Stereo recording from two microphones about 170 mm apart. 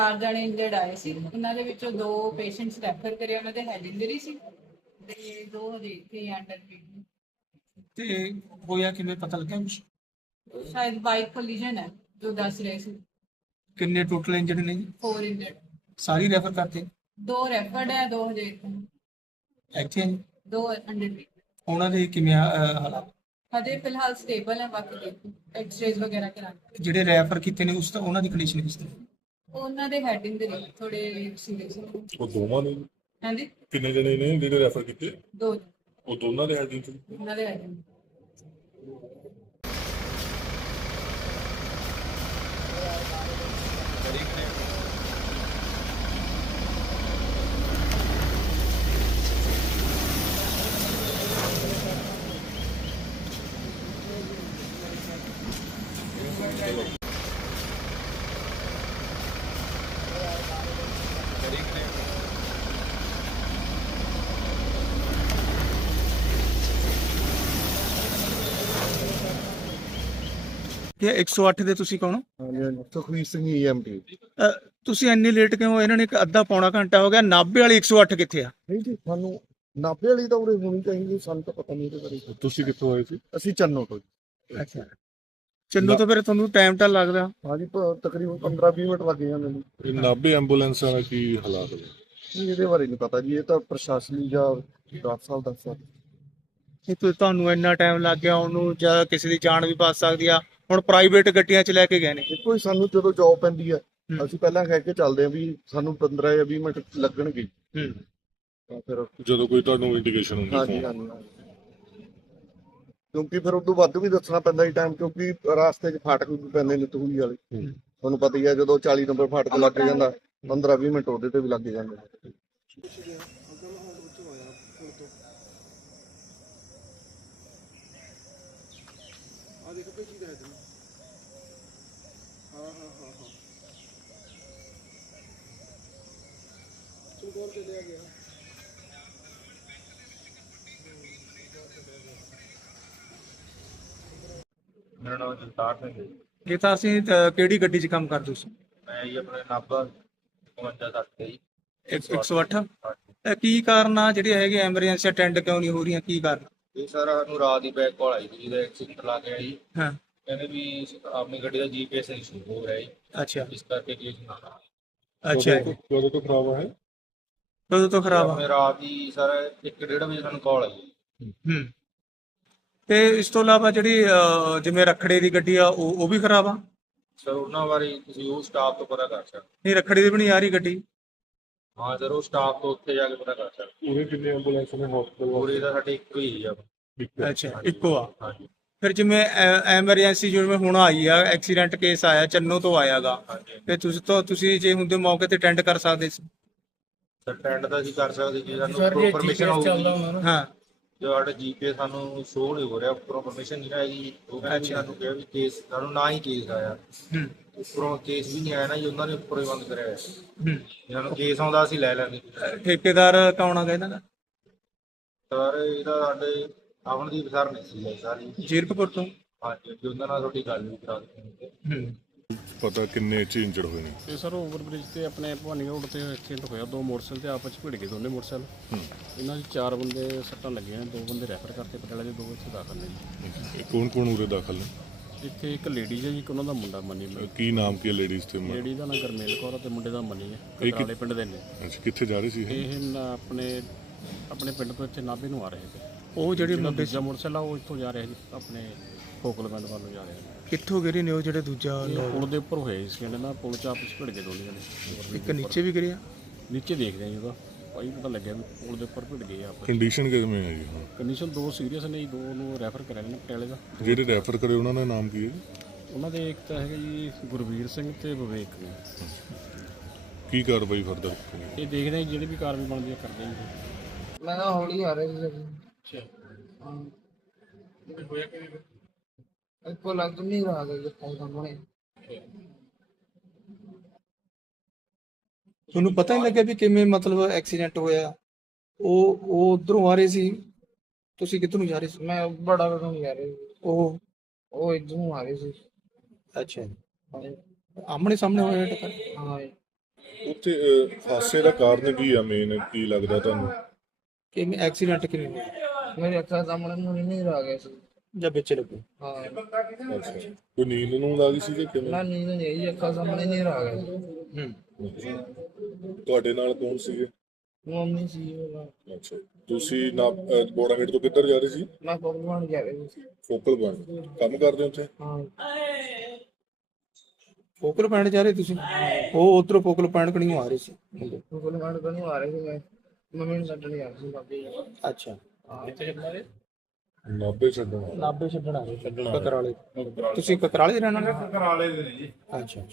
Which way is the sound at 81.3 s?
15° right (ahead or behind).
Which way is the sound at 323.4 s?
40° right (ahead or behind).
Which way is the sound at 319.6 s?
30° right (ahead or behind).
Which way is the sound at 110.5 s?
Centre (ahead or behind).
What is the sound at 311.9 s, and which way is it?
A man's voice, 5° right (ahead or behind).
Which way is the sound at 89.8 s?
55° right (ahead or behind).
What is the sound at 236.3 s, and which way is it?
A man's voice, 10° right (ahead or behind).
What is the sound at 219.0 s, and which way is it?
A man's voice, centre (ahead or behind).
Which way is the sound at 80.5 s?
30° right (ahead or behind).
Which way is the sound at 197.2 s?
Centre (ahead or behind).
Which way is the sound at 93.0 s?
5° right (ahead or behind).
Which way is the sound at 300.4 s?
35° right (ahead or behind).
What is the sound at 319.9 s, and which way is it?
A man's voice, 35° right (ahead or behind).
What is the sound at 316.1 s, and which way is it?
A man's voice, 35° right (ahead or behind).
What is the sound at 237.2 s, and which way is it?
Speech, 55° right (ahead or behind).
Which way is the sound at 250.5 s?
15° right (ahead or behind).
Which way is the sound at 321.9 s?
5° right (ahead or behind).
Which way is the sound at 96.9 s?
5° right (ahead or behind).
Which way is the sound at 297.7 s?
5° right (ahead or behind).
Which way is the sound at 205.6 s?
Centre (ahead or behind).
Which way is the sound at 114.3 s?
5° right (ahead or behind).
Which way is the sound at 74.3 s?
5° right (ahead or behind).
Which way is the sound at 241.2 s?
55° right (ahead or behind).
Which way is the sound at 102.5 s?
25° right (ahead or behind).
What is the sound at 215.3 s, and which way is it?
A man's voice, centre (ahead or behind).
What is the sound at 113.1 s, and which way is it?
Speech, 5° right (ahead or behind).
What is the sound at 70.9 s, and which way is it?
Speech, 10° right (ahead or behind).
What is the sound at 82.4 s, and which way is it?
Speech, 65° right (ahead or behind).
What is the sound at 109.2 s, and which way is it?
A man's voice, 50° right (ahead or behind).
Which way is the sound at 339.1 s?
5° right (ahead or behind).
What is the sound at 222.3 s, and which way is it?
Speech, 80° right.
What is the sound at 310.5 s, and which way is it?
A man's voice, 30° right (ahead or behind).